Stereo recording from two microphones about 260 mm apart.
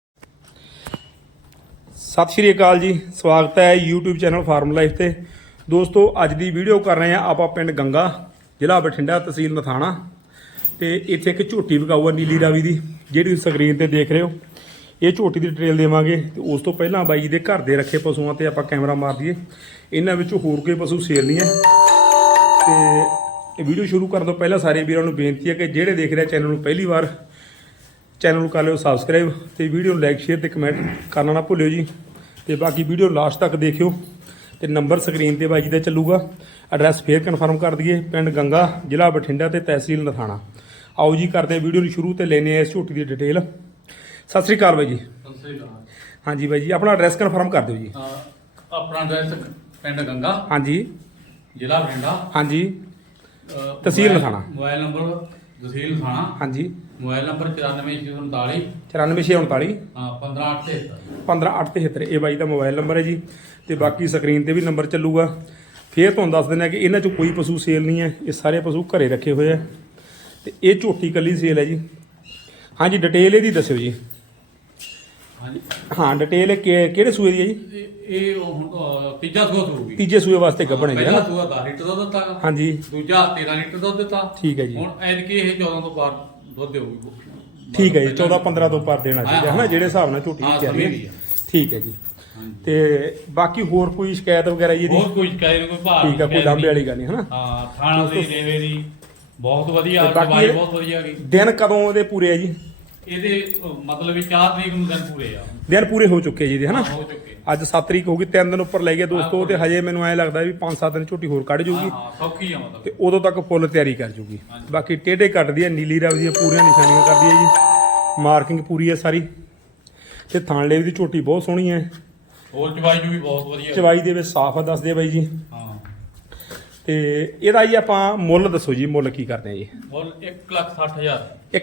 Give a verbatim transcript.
ਸਤਿ ਸ਼੍ਰੀ ਅਕਾਲ ਜੀ, ਸਵਾਗਤ ਹੈ YouTube ਚੈਨਲ ਫਾਰਮ ਲਾਈਫ ਤੇ। ਦੋਸਤੋ ਅੱਜ ਦੀ ਵੀਡੀਓ ਕਰ ਰਹੇ ਹਾਂ ਆਪਾਂ ਪਿੰਡ ਗੰਗਾ, ਜ਼ਿਲ੍ਹਾ ਬਠਿੰਡਾ, ਤਹਿਸੀਲ ਨਥਾਣਾ। ਤੇ ਇੱਥੇ ਇੱਕ ਝੋਟੀ ਵਿਕਾਊ ਆ ਨੀਲੀ ਰਾਵੀ ਦੀ, ਜਿਹੜੀ ਤੁਸੀਂ ਸਕਰੀਨ ਤੇ ਦੇਖ ਰਹੇ ਹੋ। ਇਹ ਝੋਟੀ ਦੀ ਡਿਟੇਲ ਦੇਵਾਂਗੇ ਤੇ ਉਸ ਤੋਂ ਪਹਿਲਾਂ ਬਾਈ ਦੇ ਘਰ ਦੇ ਰੱਖੇ ਪਸ਼ੂਆਂ ਤੇ ਆਪਾਂ ਕੈਮਰਾ ਮਾਰ ਦਈਏ। ਇਹਨਾਂ ਵਿੱਚੋਂ ਹੋਰ ਕੋਈ ਪਸ਼ੂ ਸੇਲ ਨਹੀਂ ਹੈ। ਤੇ ਵੀਡੀਓ ਸ਼ੁਰੂ ਕਰਨ ਤੋਂ ਪਹਿਲਾਂ ਸਾਰੇ ਵੀਰਾਂ ਨੂੰ ਬੇਨਤੀ ਹੈ ਕਿ ਜਿਹੜੇ ਦੇਖ ਰਹੇ ਚੈਨਲ ਨੂੰ ਪਹਿਲੀ ਵਾਰ, ਚੈਨਲ ਨੂੰ ਕਰ ਲਿਓ ਸਬਸਕ੍ਰਾਈਬ ਤੇ ਵੀਡੀਓ ਨੂੰ ਲਾਈਕ ਸ਼ੇਅਰ ਤੇ ਕਮੈਂਟ ਕਰਨਾ ਨਾ ਭੁੱਲਿਓ ਜੀ। ਤੇ ਬਾਕੀ ਵੀਡੀਓ ਲਾਸਟ ਤੱਕ ਦੇਖਿਓ ਤੇ ਨੰਬਰ ਸਕਰੀਨ ਤੇ ਬਾਈ ਜੀ ਦਾ ਚੱਲੂਗਾ। ਐਡਰੈਸ ਫੇਰ ਕਨਫਰਮ ਕਰ ਦਈਏ, ਪਿੰਡ ਗੰਗਾ, ਜ਼ਿਲ੍ਹਾ ਬਠਿੰਡਾ ਤੇ ਤਹਿਸੀਲ ਨਥਾਣਾ। ਆਓ ਜੀ ਕਰਦੇ ਵੀਡੀਓ ਨੂੰ ਸ਼ੁਰੂ ਤੇ ਲੈਨੇ ਆ ਇਸ ਝੋਟੀ ਦੀ ਡਿਟੇਲ। ਸਤਿ ਸ੍ਰੀ ਅਕਾਲ ਬਾਈ ਜੀ। ਸਤਿ ਸ੍ਰੀ ਅਕਾਲ। ਹਾਂਜੀ ਬਾਈ ਜੀ, ਆਪਣਾ ਐਡਰੈਸ ਕਨਫਰਮ ਕਰ ਦਿਓ ਜੀ। ਆਪਣਾ ਐਡਰੈਸ ਪਿੰਡ ਗੰਗਾ, ਹਾਂਜੀ, ਜ਼ਿਲ੍ਹਾ ਬਠਿੰਡਾ, ਹਾਂਜੀ, ਤਹਿਸੀਲ ਨਥਾਣਾ। ਮੋਬਾਈਲ ਨੰਬਰ ਤਹਿਸੀਲ ਨਥਾਣਾ, ਹਾਂਜੀ, ਮੋਬਾਈਲ ਨੰਬਰ ਚੁਰਾਨਵੇਂ ਛੇ ਉਨਤਾਲੀ ਚੁਰਾਨਵੇਂ ਛੇ ਉਨਤਾਲੀ ਪੰਦਰਾਂ ਅੱਠ ਤਿਹੱਤਰ ਪੰਦਰਾਂ ਅੱਠ ਤਿਹੱਤਰ ਇਹ ਬਾਈ ਦਾ ਮੋਬਾਈਲ ਨੰਬਰ ਹੈ ਜੀ। ਤੇ ਬਾਕੀ ਸਕਰੀਨ ਤੇ ਵੀ ਨੰਬਰ ਚੱਲੂਗਾ। ਫੇਰ ਤੁਹਾਨੂੰ ਦੱਸ ਦਿੰਦੇ ਕਿ ਇਹਨਾਂ 'ਚ ਕੋਈ ਪਸ਼ੂ ਸੇਲ ਨਹੀਂ ਹੈ, ਇਹ ਸਾਰੇ ਪਸ਼ੂ ਘਰੇ ਰੱਖੇ ਹੋਏ ਆ। ਤੇ ਇਹ ਝੋਟੀ ਇਕੱਲੀ ਸੇਲ ਹੈ ਜੀ। ਹਾਂਜੀ, ਡਿਟੇਲ ਇਹਦੀ ਦੱਸਿਓ ਜੀ। ਹਾਂਜੀ ਹਾਂ, ਡਿਟੇਲ ਕਿਹੜੇ ਸੂਏ ਦੀ ਹੈ ਜੀ? ਇਹ ਹੁਣ ਤੀਜਾ ਸੂਆ ਹੋਊਗੀ, ਤੀਜੇ ਸੂਏ ਵਾਸਤੇ ਗੱਭਣ ਹੈ ਜੀ। ਪਹਿਲਾ ਸੂਆ ਦਸ ਲੀਟਰ ਦੁੱਧ ਦਿੱਤਾ, ਹਾਂਜੀ, ਦੂਜਾ ਤੇਰਾਂ ਲੀਟਰ ਦੁੱਧ ਦਿੱਤਾ। ਠੀਕ ਹੈ ਜੀ। ਹੁਣ ਐਤਕੀ ਇਹ ਚੌਦਾਂ ਤੋਂ ਪਾਰ ਦੁੱਧ ਦੇਊਗੀ। ਠੀਕ ਹੈ ਜੀ, ਚੌਦਾਂ ਪੰਦਰਾਂ ਤੋਂ ਪਾਰ ਦੇਣਾ ਚਾਹੀਦਾ ਹੈ ਨਾ, ਜਿਹੜੇ ਹਿਸਾਬ ਨਾਲ ਝੋਟੀ ਤਿਆਰੀ ਹੈ। ਠੀਕ ਹੈ ਜੀ। ਤੇ ਬਾਕੀ ਹੋਰ ਕੋਈ ਸ਼ਿਕਾਇਤ ਵਗੈਰਾ ਜੀ? ਹੋਰ ਕੋਈ ਸ਼ਿਕਾਇਤ ਨਹੀਂ, ਕੋਈ ਭਾਰ ਠੀਕ ਹੈ, ਕੋਈ ਲਾਂਭੇ ਵਾਲੀ ਗੱਲ ਨਹੀਂ ਹੈ ਨਾ। ਹਾਂ, ਖਾਣਾ ਦੀ ਲੇਵੇ ਦੀ ਬਹੁਤ ਵਧੀਆ, ਦਵਾਈ ਬਹੁਤ ਵਧੀਆ ਗਈ। ਦਿਨ ਕਦੋਂ ਇਹਦੇ ਪੂਰੇ ਆ ਜੀ? ਇਹਦੇ ਮਤਲਬ ਵੀ ਚਾਰ ਤਰੀਕ ਨੂੰ ਦਿਨ ਪੂਰੇ ਆ। ਦਿਨ ਪੂਰੇ ਹੋ ਚੁੱਕੇ ਜੀ ਇਹਦੇ, ਹੈ ਨਾ? ਹੋ ਚੁੱਕੇ। ਅੱਜ ਸੱਤ ਤਰੀਕ ਹੋ ਗਈ, ਤਿੰਨ ਦਿਨ ਉੱਪਰ ਲੈ ਗਿਆ ਦੋਸਤੋ। ਤੇ ਹਜੇ ਮੈਨੂੰ ਐਂ ਲੱਗਦਾ ਵੀ ਪੰਜ ਸੱਤ ਦਿਨ ਝੋਟੀ ਹੋਰ ਕੱਢ ਜੂਗੀ। ਹਾਂ, ਸੌਖੀ ਆ ਮਤਲਬ। ਤੇ ਉਦੋਂ ਤੱਕ ਫੁੱਲ ਤਿਆਰੀ ਕਰ ਜੂਗੀ। ਬਾਕੀ ਟੇਢੇ ਕੱਟਦੀ ਹੈ, ਨੀਲੀ ਰਾਵੀ ਦੀਆਂ ਪੂਰੀਆਂ ਨਿਸ਼ਾਨੀਆਂ ਕਰਦੀ ਹੈ ਜੀ। ਮਾਰਕਿੰਗ ਪੂਰੀ ਹੈ ਸਾਰੀ। ਤੇ ਥਣ ਲੇਵ ਦੀ ਝੋਟੀ ਬਹੁਤ ਸੋਹਣੀ ਹੈ। ਹੋਰ ਚਵਾਈ ਵੀ ਬਹੁਤ ਵਧੀਆ, ਚਵਾਈ ਦੇ ਵਿੱਚ ਸਾਫ਼ ਆ, ਦੱਸਦੇ ਬਾਈ ਜੀ। ਹਾਂ। ਤੇ ਇਹਦਾ ਜੀ ਆਪਾਂ ਮੁੱਲ ਦੱਸੋ ਜੀ, ਮੁੱਲ ਕੀ ਕਰਦੇ ਆ ਜੀ? ਮੁੱਲ ਇੱਕ ਲੱਖ ਸੱਠ ਹਜ਼ਾਰ।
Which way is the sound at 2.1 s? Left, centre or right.
Centre.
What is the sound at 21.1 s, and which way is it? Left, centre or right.
A man's voice, centre.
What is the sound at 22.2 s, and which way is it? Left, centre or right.
Music, left.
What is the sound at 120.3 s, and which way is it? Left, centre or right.
Speech, centre.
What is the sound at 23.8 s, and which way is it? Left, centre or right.
A man's voice, centre.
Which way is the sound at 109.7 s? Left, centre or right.
Centre.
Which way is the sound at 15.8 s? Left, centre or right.
Centre.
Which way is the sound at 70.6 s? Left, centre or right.
Centre.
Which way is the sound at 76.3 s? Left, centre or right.
Centre.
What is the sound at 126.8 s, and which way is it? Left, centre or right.
Speech, centre.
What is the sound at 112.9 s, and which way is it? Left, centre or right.
Speech, centre.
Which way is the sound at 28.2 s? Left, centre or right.
Centre.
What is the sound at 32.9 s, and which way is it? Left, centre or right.
A man's voice, centre.